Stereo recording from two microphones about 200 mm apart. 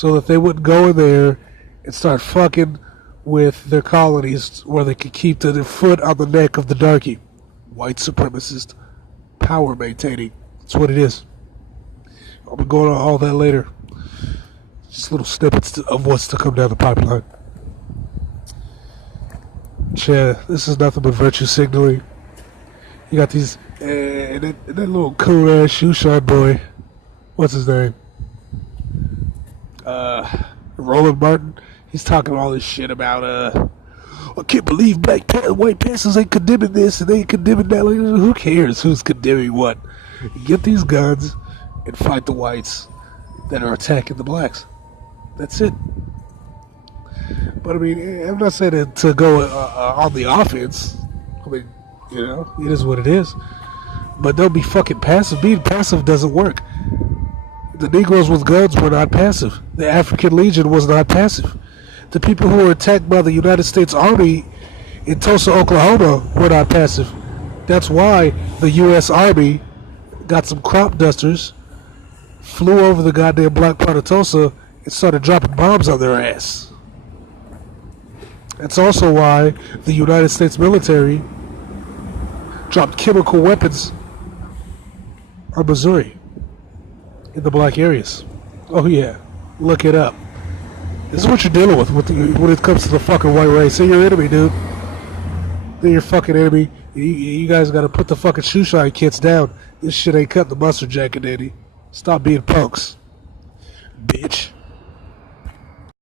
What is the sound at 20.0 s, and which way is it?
Speech, 45° right (ahead or behind).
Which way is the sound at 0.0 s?
45° right (ahead or behind).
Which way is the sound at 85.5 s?
50° right (ahead or behind).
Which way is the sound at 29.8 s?
30° right (ahead or behind).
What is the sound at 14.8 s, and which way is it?
Speech, 45° right (ahead or behind).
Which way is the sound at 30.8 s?
50° right (ahead or behind).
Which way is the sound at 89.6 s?
50° right (ahead or behind).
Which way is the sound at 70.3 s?
50° right (ahead or behind).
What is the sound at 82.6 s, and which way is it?
Speech, 50° right (ahead or behind).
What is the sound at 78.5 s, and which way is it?
Speech, 50° right (ahead or behind).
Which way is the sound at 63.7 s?
45° right (ahead or behind).